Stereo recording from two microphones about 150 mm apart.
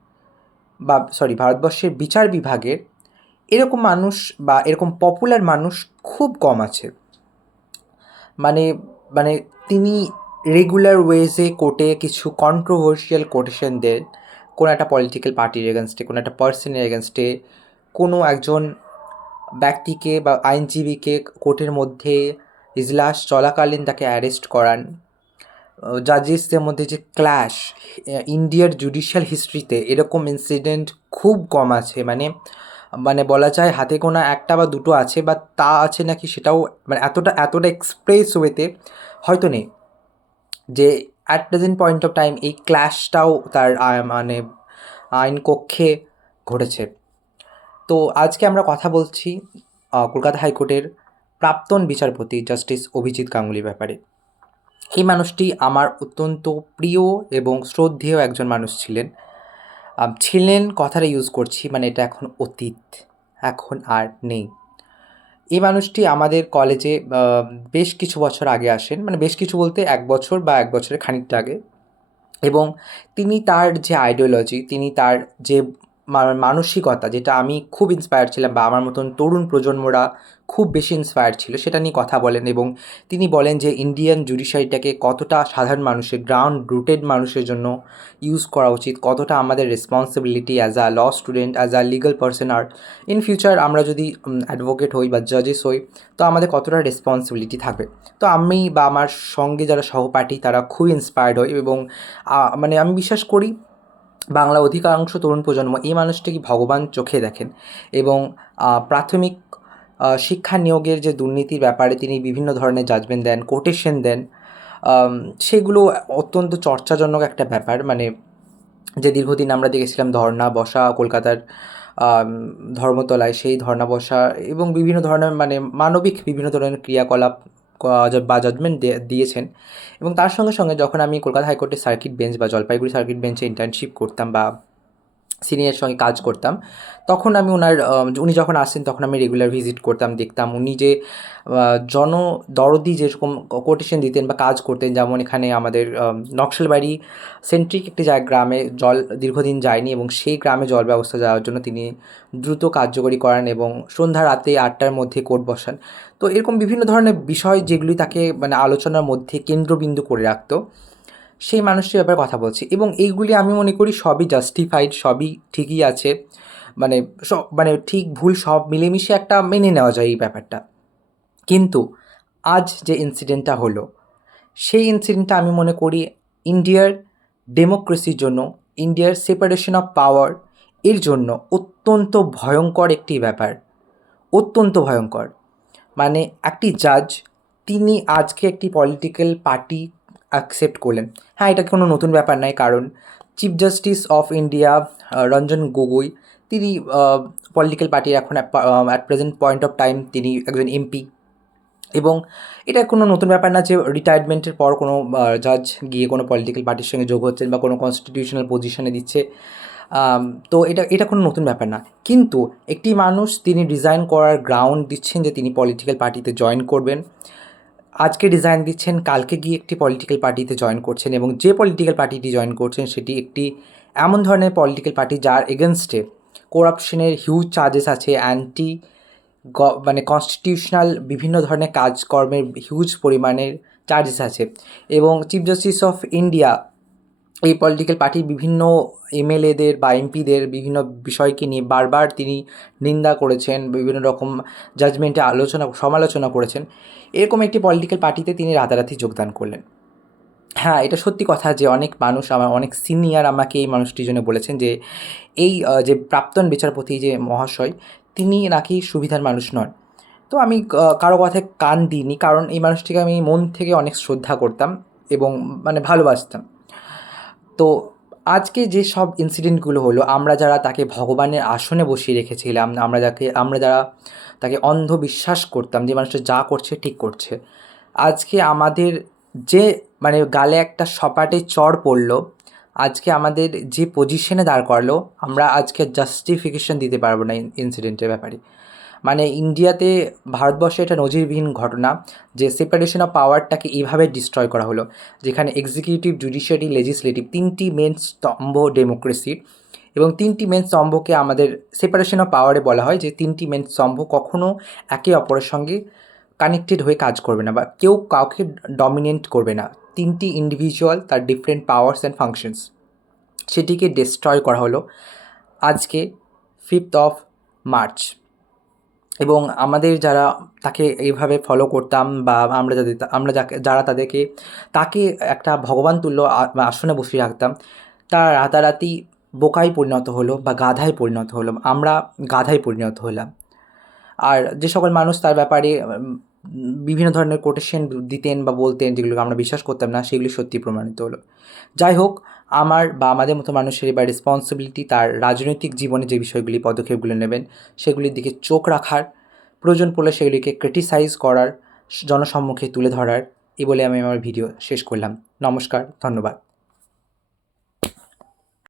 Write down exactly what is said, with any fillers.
বা সরি ভারতবর্ষের বিচার বিভাগের এরকম মানুষ বা এরকম পপুলার মানুষ খুব কম আছে। মানে মানে তিনি রেগুলার ওয়েজে কোর্টে কিছু কন্ট্রোভার্সিয়াল কোটেশন দেন কোনো একটা পলিটিক্যাল পার্টির এগেনস্টে, কোনো একটা পার্সনের এগেনস্টে, কোনো একজন ব্যক্তিকে বা আইনজীবীকে কোর্টের মধ্যে ইজলাস চলাকালীন তাকে অ্যারেস্ট করান। জাজেসদের মধ্যে যে ক্ল্যাশ, ইন্ডিয়ার জুডিশিয়াল হিস্ট্রিতে এরকম ইনসিডেন্ট খুব কম আছে। মানে মানে বলা যায় হাতে গোনা একটা বা দুটো আছে, বা তা আছে নাকি সেটাও মানে এতটা এতটা এক্সপ্রেস ওয়েতে হয়তো নেই যে at present point of time এই ক্ল্যাশটাও তার মানে আইন কক্ষে ঘটেছে। তো আজকে আমরা কথা বলছি কলকাতা হাইকোর্টের প্রাক্তন বিচারপতি জাস্টিস অভিজিৎ গাঙ্গুলির ব্যাপারে। এই মানুষটি আমার অত্যন্ত প্রিয় এবং শ্রদ্ধেয় একজন মানুষ ছিলেন। ছিলেন কথাটা ইউজ করছি, মানে এটা এখন অতীত, এখন আর নেই। এই মানুষটি আমাদের কলেজে বেশ কিছু বছর আগে আসেন, মানে বেশ কিছু বলতে এক বছর বা এক বছরের খানিকটা আগে, এবং তিনি তার যে আইডিওলজি, তিনি তার যে মানসিকতা, যেটা আমি খুব ইন্সপায়ার ছিলাম বা আমার মতন তরুণ প্রজন্মরা খুব বেশি ইন্সপায়ার ছিল, সেটা নিয়ে কথা বলেন। এবং তিনি বলেন যে ইন্ডিয়ান জুডিশিয়ারিটাকে কতটা সাধারণ মানুষের, গ্রাউন্ড রুটেড মানুষের জন্য ইউজ করা উচিত, কতটা আমাদের responsibility as a law student, as a legal person, R in future আমরা যদি অ্যাডভোকেট হই বা জাজেস হই তো আমাদের কতটা রেসপন্সিবিলিটি থাকবে। তো আমি বা আমার সঙ্গে যারা সহপাঠী তারা খুব ইন্সপায়ার্ড হয়, এবং মানে আমি বিশ্বাস করি বাংলা অধিকাংশ তরুণ প্রজন্ম এই মানুষটাকে ভগবান চোখে দেখেন। এবং প্রাথমিক শিক্ষা নিয়োগের যে দুর্নীতির ব্যাপারে তিনি বিভিন্ন ধরনের জাজমেন্ট দেন, কোটেশন দেন, সেগুলো অত্যন্ত চর্চাজনক একটা ব্যাপার। মানে যে দীর্ঘদিন আমরা দেখেছিলাম ধর্না বসা কলকাতার ধর্মতলায়, সেই ধর্না বসা এবং বিভিন্ন ধরনের মানে মানবিক বিভিন্ন ধরনের ক্রিয়াকলাপ বা জাজমেন্ট দিয়েছেন। এবং তার সঙ্গে সঙ্গে যখন আমি কলকাতা হাইকোর্টের সার্কিট বেঞ্চ বা জলপাইগুড়ি সার্কিট বেঞ্চে ইন্টার্নশিপ করতাম বা সিনিয়রের সঙ্গে কাজ করতাম, তখন আমি ওনার উনি যখন আসেন তখন আমি রেগুলার ভিজিট করতাম, দেখতাম উনি যে জনদরদি যেরকম কোটেশন দিতেন বা কাজ করতেন। যেমন এখানে আমাদের নকশালবাড়ি সেন্ট্রিক একটি জায়গা, গ্রামে জল দীর্ঘদিন যায়নি এবং সেই গ্রামে জল ব্যবস্থা যাওয়ার জন্য তিনি দ্রুত কার্যকরী করান এবং সন্ধ্যা রাতে আটটার মধ্যে কোর্ট বসান। তো এরকম বিভিন্ন ধরনের বিষয় যেগুলি তাকে মানে আলোচনার মধ্যে কেন্দ্রবিন্দু করে রাখতো, সেই মানুষটির ব্যাপারে কথা বলছি। এবং এইগুলি আমি মনে করি সবই জাস্টিফাইড, সবই ঠিকই আছে, মানে সব মানে ঠিক ভুল সব মিলেমিশে একটা মেনে নেওয়া যায় এই ব্যাপারটা। কিন্তু আজ যে ইনসিডেন্টটা হলো, সেই ইনসিডেন্টটা আমি মনে করি ইন্ডিয়ার ডেমোক্রেসির জন্য, ইন্ডিয়ার সেপারেশন অফ পাওয়ার এর জন্য অত্যন্ত ভয়ঙ্কর একটি ব্যাপার, অত্যন্ত ভয়ঙ্কর। মানে একটি জাজ তিনি আজকে একটি পলিটিক্যাল পার্টি অ্যাকসেপ্ট করলেন। হ্যাঁ, এটা কোনো নতুন ব্যাপার নয়, কারণ chief justice of India Ranjan Gogoi তিনি পলিটিক্যাল পার্টির এখন at present point of time তিনি একজন এমপি, এবং এটা কোনো নতুন ব্যাপার না যে রিটায়ারমেন্টের পর কোনো জাজ গিয়ে কোনো পলিটিক্যাল পার্টির সঙ্গে যোগ হচ্ছেন বা কোনো কনস্টিটিউশনাল পজিশনে দিচ্ছে। তো এটা এটা কোনো নতুন ব্যাপার না। কিন্তু একটি মানুষ তিনি রিজাইন করার গ্রাউন্ড দিচ্ছেন যে তিনি পলিটিক্যাল পার্টিতে জয়েন করবেন, আজকে রিজাইন দিচ্ছেন, কালকে গিয়ে একটি পলিটিক্যাল পার্টিতে জয়েন করছেন, এবং যে পলিটিক্যাল পার্টিটি জয়েন করছেন সেটি একটি এমন ধরনের পলিটিক্যাল পার্টি যার এগেনস্টে করাপশনের হিউজ চার্জেস আছে, অ্যান্টি মানে কনস্টিটিউশনাল বিভিন্ন ধরনের কাজকর্মের হিউজ পরিমাণের চার্জেস আছে। এবং চিফ জাস্টিস অফ ইন্ডিয়া এই পলিটিক্যাল পার্টির বিভিন্ন এমএলএদের বা এমপিদের বিভিন্ন বিষয়কে নিয়ে বারবার তিনি নিন্দা করেছেন, বিভিন্ন রকম জাজমেন্টে আলোচনা সমালোচনা করেছেন। এরকম একটি পলিটিক্যাল পার্টিতে তিনি রাতারাতি যোগদান করলেন। হ্যাঁ, এটা সত্যি কথা যে অনেক মানুষ, আমার অনেক সিনিয়র আমাকে এই মানুষটির জন্য বলেছেন যে এই যে প্রাক্তন বিচারপতি যে মহাশয় তিনি নাকি সুবিধার মানুষ নন। তো আমি কারো কথায় কান দিইনি, কারণ এই মানুষটিকে আমি মন থেকে অনেক শ্রদ্ধা করতাম এবং মানে ভালোবাসতাম। তো আজকে যে সব ইনসিডেন্টগুলো হলো, আমরা যারা তাকে ভগবানের আসনে বসিয়ে রেখেছিলাম, আমরা যাকে আমরা যারা তাকে অন্ধবিশ্বাস করতাম যে মানুষটা যা করছে ঠিক করছে, আজকে আমাদের যে মানে গালে একটা সপাটে চড় পড়লো, আজকে আমাদের যে পজিশনে দাঁড় করালো, আমরা আজকে জাস্টিফিকেশন দিতে পারবো না ইনসিডেন্টের ব্যাপারে। মানে ইন্ডিয়াতে, ভারতবর্ষে এটা নজিরবিহীন ঘটনা যে সেপারেশন অফ পাওয়ারটাকে এইভাবে ডিস্ট্রয় করা হলো, যেখানে এক্সিকিউটিভ, জুডিশিয়ারি, লেজিসলেটিভ তিনটি মেন স্তম্ভ ডেমোক্রেসির, এবং তিনটি মেন স্তম্ভকে আমাদের সেপারেশন অফ পাওয়ারে বলা হয় যে তিনটি মেন স্তম্ভ কখনও একে অপরের সঙ্গে কানেক্টেড হয়ে কাজ করবে না বা কেউ কাউকে ডমিনেট করবে না। তিনটি ইন্ডিভিজুয়াল, তার ডিফারেন্ট পাওয়ার্স অ্যান্ড ফাংশনস, সেটিকে ডিস্ট্রয় করা হলো আজকে ফিফথ অফ মার্চ। এবং আমাদের যারা তাকে এইভাবে ফলো করতাম বা আমরা যাদের আমরা যাকে যারা তাদেরকে তাকে একটা ভগবান তুল্য আসনে বসিয়ে রাখতাম, তারা রাতারাতি বোকায় পরিণত হলো বা গাধায় পরিণত হলো, আমরা গাধায় পরিণত হলাম। আর যে সকল মানুষ তার ব্যাপারে বিভিন্ন ধরনের কোটেশন দিতেন বা বলতেন যেগুলোকে আমরা বিশ্বাস করতাম না, সেগুলি সত্যি প্রমাণিত হলো। যাই হোক, আমার বা আমাদের মতো মানুষের এবার রেসপন্সিবিলিটি তার রাজনৈতিক জীবনে যে বিষয়গুলি পদক্ষেপগুলো নেবেন সেগুলির দিকে চোখ রাখার, প্রয়োজন পড়লে সেগুলিকে ক্রিটিসাইজ করার, জনসম্মুখে তুলে ধরার, এই বলে আমি আমার ভিডিও শেষ করলাম। নমস্কার, ধন্যবাদ।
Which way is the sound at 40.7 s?
20° left (ahead or behind).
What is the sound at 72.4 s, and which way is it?
Speech, 25° left (ahead or behind).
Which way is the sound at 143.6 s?
20° left (ahead or behind).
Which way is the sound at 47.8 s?
25° left (ahead or behind).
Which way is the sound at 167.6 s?
20° left (ahead or behind).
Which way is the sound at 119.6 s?
20° left (ahead or behind).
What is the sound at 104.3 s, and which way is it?
Speech, 25° left (ahead or behind).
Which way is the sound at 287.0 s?
20° left (ahead or behind).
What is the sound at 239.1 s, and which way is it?
Speech, 20° left (ahead or behind).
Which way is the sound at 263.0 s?
25° left (ahead or behind).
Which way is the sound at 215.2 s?
20° left (ahead or behind).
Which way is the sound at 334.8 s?
20° left (ahead or behind).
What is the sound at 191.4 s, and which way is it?
Speech, 20° left (ahead or behind).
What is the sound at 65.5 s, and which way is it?
Speech, 20° left (ahead or behind).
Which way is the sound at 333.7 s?
20° left (ahead or behind).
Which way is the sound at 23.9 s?
20° left (ahead or behind).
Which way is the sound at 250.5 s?
20° left (ahead or behind).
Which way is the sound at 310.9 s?
20° left (ahead or behind).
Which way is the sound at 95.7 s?
20° left (ahead or behind).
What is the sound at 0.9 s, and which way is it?
Speech, 25° left (ahead or behind).